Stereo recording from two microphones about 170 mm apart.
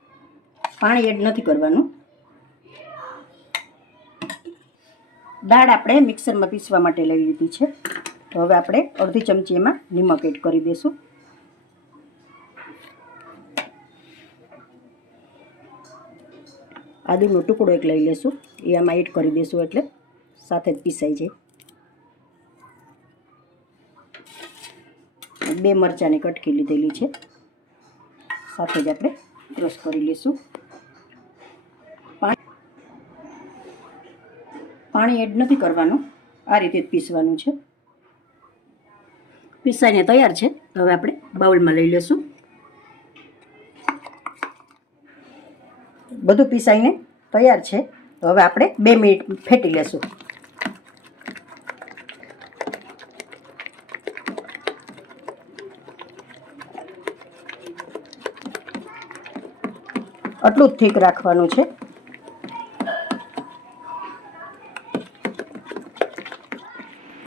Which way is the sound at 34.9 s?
55° left (ahead or behind).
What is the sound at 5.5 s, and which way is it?
A woman's voice, 50° left (ahead or behind).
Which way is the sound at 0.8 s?
55° left (ahead or behind).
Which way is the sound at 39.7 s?
90° left.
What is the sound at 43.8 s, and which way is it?
Chopping, 5° left (ahead or behind).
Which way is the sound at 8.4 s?
60° left (ahead or behind).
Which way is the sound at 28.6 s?
55° left (ahead or behind).